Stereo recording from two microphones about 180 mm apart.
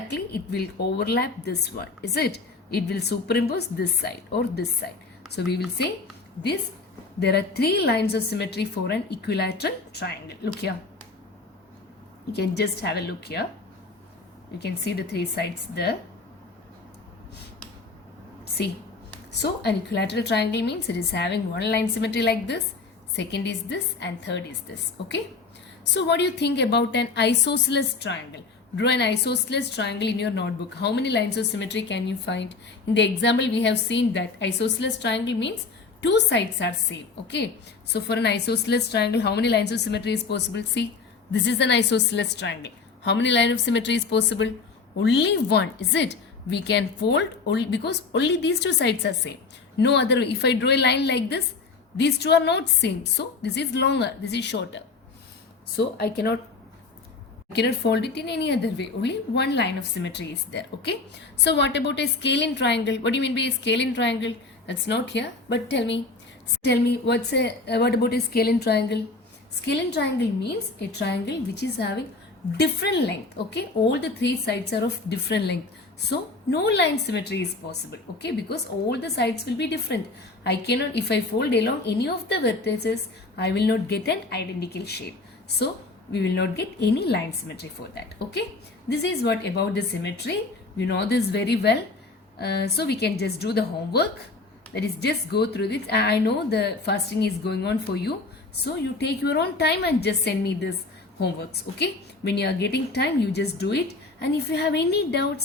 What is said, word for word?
it will overlap this one, is it? It will superimpose this side or this side. So we will say this, there are three lines of symmetry for an equilateral triangle. Look here. You can just have a look here. You can see the three sides there. See. So an equilateral triangle means it is having one line symmetry like this, second is this, and third is this. Okay. So what do you think about an isosceles triangle? Draw an isosceles triangle in your notebook. How many lines of symmetry can you find? In the example, we have seen that isosceles triangle means two sides are same. Okay. So for an isosceles triangle, how many lines of symmetry is possible? See, this is an isosceles triangle. How many lines of symmetry is possible? Only one, is it? We can fold only because only these two sides are same. No other way. If I draw a line like this, these two are not same. So this is longer, this is shorter. So I cannot I cannot fold it in any other way. Only one line of symmetry is there. Okay. So what about a scalene triangle? What do you mean by a scalene triangle? That's not here. But tell me, tell me what's a uh, what about a scalene triangle? Scalene triangle means a triangle which is having different length. Okay. All the three sides are of different length. So no line symmetry is possible. Okay. Because all the sides will be different. I cannot, if I fold along any of the vertices, I will not get an identical shape. So we will not get any line symmetry for that. Okay. This is what about the symmetry. You know this very well. Uh, so we can just do the homework. That is, just go through this. I know the fasting is going on for you. So you take your own time and just send me this homeworks. Okay. When you are getting time, you just do it. And if you have any doubts,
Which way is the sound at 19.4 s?
70° left (ahead or behind).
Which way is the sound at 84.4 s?
65° left (ahead or behind).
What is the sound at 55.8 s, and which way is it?
Speech, 60° left (ahead or behind).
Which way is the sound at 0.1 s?
60° left (ahead or behind).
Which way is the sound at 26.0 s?
75° left (ahead or behind).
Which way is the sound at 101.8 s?
70° left (ahead or behind).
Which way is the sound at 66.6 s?
70° left (ahead or behind).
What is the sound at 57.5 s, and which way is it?
A woman's voice, 65° left (ahead or behind).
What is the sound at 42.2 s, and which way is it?
A woman's voice, 75° left (ahead or behind).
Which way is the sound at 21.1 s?
70° left (ahead or behind).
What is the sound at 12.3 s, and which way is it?
Speech, 65° left (ahead or behind).